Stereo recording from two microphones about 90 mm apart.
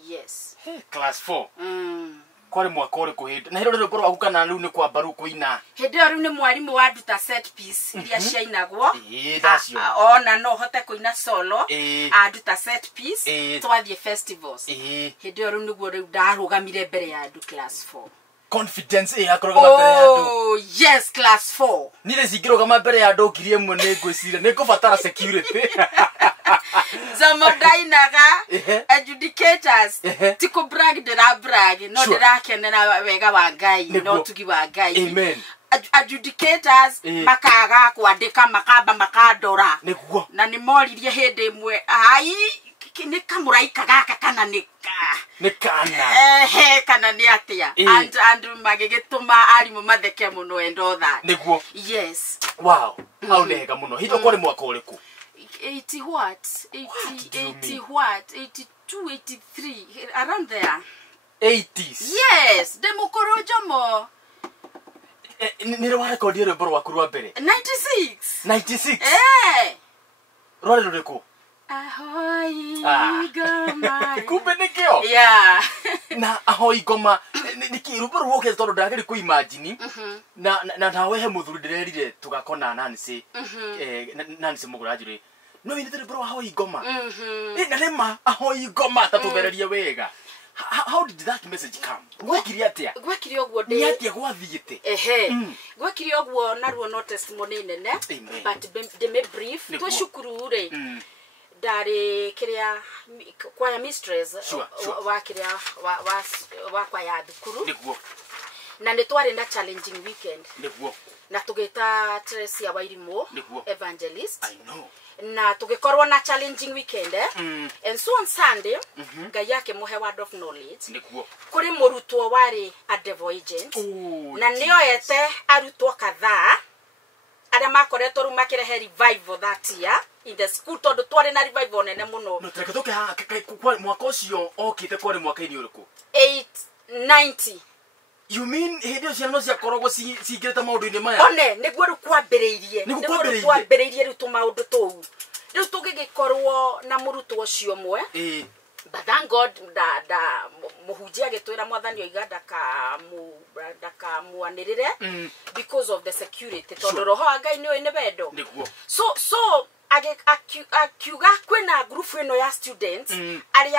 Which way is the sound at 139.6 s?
15° left (ahead or behind).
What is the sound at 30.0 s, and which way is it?
Speech, 30° left (ahead or behind).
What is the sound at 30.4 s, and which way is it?
Speech, 5° left (ahead or behind).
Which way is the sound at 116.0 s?
15° left (ahead or behind).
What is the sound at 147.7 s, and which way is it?
Speech, 10° left (ahead or behind).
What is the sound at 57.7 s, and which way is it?
Speech, 10° left (ahead or behind).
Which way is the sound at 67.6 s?
5° left (ahead or behind).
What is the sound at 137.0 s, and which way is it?
Speech, 20° left (ahead or behind).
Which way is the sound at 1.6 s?
10° left (ahead or behind).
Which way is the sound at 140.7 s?
15° left (ahead or behind).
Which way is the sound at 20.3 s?
Centre (ahead or behind).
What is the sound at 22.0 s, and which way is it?
A man's voice, 25° right (ahead or behind).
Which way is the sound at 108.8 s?
15° left (ahead or behind).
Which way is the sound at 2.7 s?
25° left (ahead or behind).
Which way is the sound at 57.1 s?
20° left (ahead or behind).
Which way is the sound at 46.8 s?
5° left (ahead or behind).